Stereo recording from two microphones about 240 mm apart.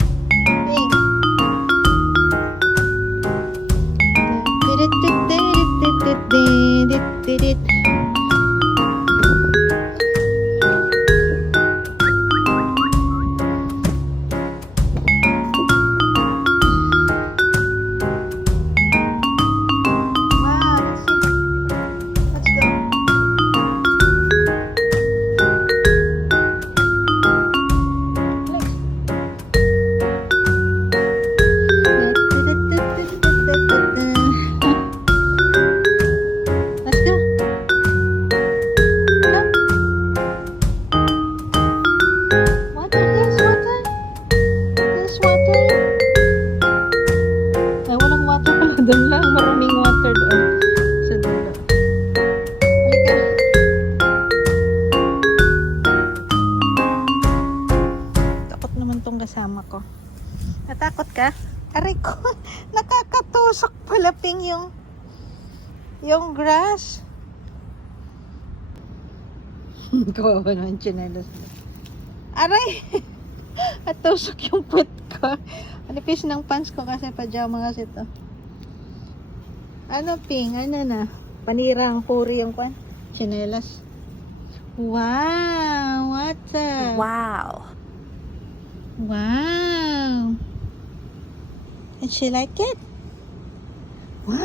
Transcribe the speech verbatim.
Doon lang, maraming water doon sa dulo. Halika. Takot naman tong kasama ko. Natakot ka? Aray ko, nakakatusok pala Ping yung yung grass. Kawawa naman chinelas. Aray! At tusok yung puwet ko. Manipis ng pants ko kasi pajama kasi ito. Ano Ping? Ano na? Panirang huri yung kwan? Chinelas. Wow! Water! Wow! Wow! Did she like it?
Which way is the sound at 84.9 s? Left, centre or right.
Centre.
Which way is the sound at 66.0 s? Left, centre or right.
Centre.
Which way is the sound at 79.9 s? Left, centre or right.
Centre.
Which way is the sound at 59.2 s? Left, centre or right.
Left.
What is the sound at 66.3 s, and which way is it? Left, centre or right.
Speech, centre.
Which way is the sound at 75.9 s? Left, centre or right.
Centre.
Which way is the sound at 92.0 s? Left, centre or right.
Centre.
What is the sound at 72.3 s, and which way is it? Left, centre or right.
Speech, centre.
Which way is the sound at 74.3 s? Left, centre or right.
Centre.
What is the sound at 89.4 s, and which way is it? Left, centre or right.
Baby cry, centre.